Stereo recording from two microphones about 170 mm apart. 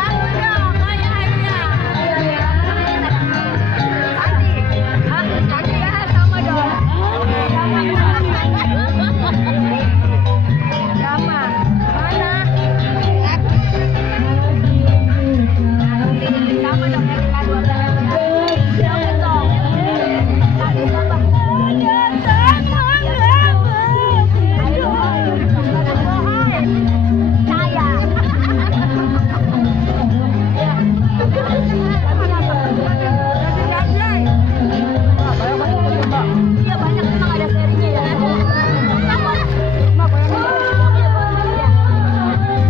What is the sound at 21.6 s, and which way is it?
Music, 55° left (ahead or behind).